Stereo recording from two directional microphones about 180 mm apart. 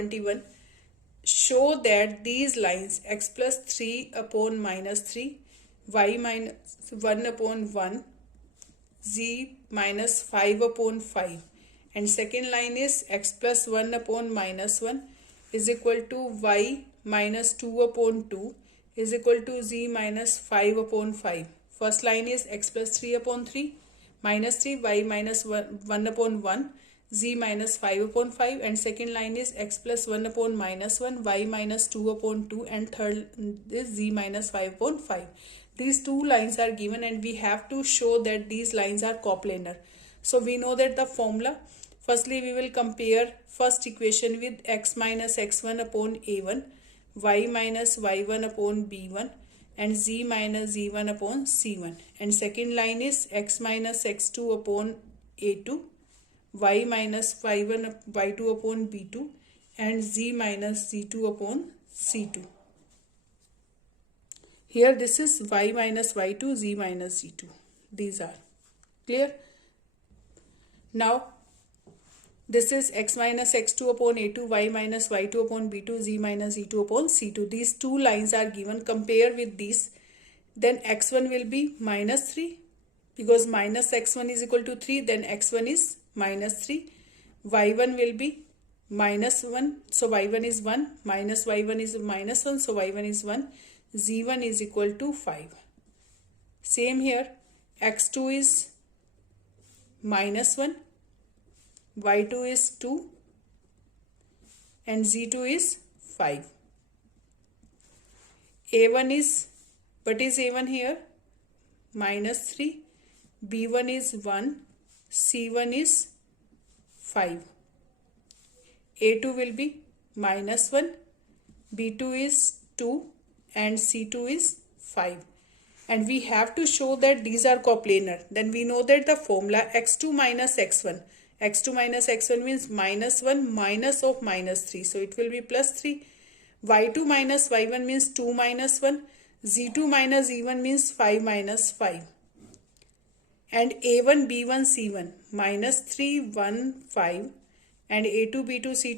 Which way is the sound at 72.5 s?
35° left (ahead or behind).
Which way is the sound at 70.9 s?
35° left (ahead or behind).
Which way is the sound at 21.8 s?
30° left (ahead or behind).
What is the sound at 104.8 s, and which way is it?
A woman's voice, 35° left (ahead or behind).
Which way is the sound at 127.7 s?
40° left (ahead or behind).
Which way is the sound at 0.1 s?
40° left (ahead or behind).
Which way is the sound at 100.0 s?
35° left (ahead or behind).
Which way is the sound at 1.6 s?
35° left (ahead or behind).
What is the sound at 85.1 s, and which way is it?
A woman's voice, 35° left (ahead or behind).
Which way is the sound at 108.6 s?
35° left (ahead or behind).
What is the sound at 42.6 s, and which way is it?
A woman's voice, 40° left (ahead or behind).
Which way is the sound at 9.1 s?
40° left (ahead or behind).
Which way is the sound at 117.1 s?
35° left (ahead or behind).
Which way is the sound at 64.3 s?
25° left (ahead or behind).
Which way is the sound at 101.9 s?
35° left (ahead or behind).